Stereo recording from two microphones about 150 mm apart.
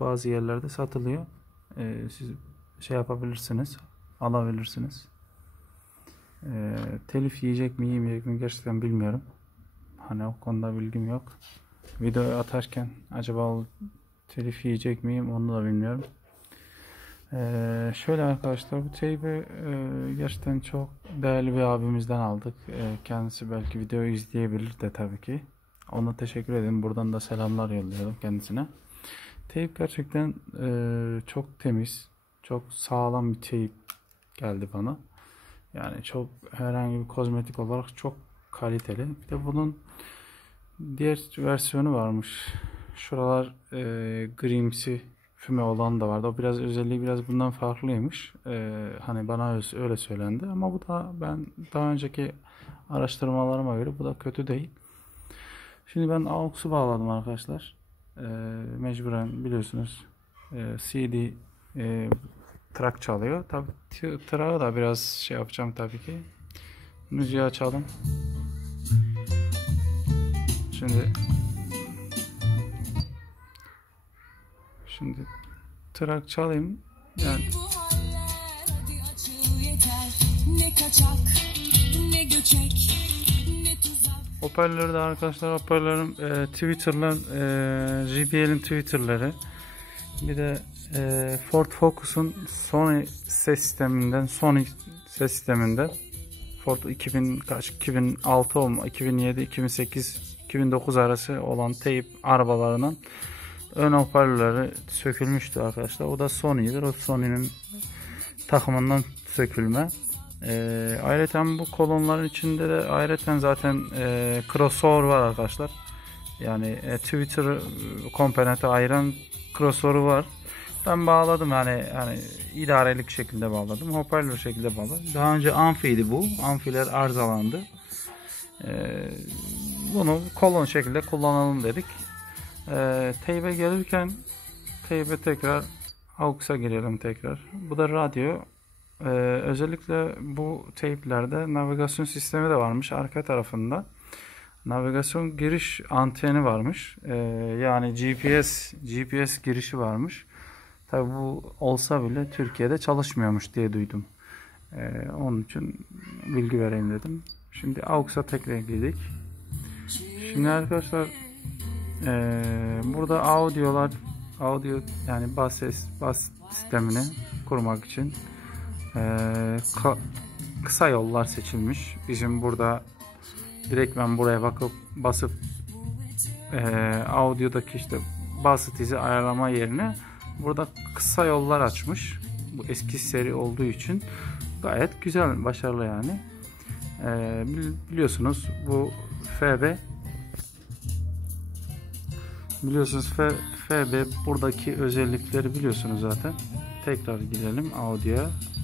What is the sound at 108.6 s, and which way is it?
Speech, 10° right (ahead or behind).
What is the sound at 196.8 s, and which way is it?
Speech, 5° left (ahead or behind).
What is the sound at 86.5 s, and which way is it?
Speech, 10° right (ahead or behind).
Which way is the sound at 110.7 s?
10° left (ahead or behind).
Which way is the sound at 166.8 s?
Centre (ahead or behind).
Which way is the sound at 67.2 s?
Centre (ahead or behind).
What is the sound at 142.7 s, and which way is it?
Speech, centre (ahead or behind).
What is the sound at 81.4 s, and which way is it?
Music, centre (ahead or behind).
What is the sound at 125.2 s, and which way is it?
Speech, centre (ahead or behind).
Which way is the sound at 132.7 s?
10° left (ahead or behind).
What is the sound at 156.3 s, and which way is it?
Speech, 10° left (ahead or behind).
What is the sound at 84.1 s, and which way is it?
Music, 15° left (ahead or behind).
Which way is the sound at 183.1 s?
10° left (ahead or behind).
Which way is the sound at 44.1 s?
10° left (ahead or behind).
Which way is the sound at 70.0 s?
45° left (ahead or behind).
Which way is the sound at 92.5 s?
20° right (ahead or behind).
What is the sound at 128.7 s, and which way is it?
Speech, 5° left (ahead or behind).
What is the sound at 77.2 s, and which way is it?
Speech, 25° left (ahead or behind).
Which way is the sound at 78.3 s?
30° left (ahead or behind).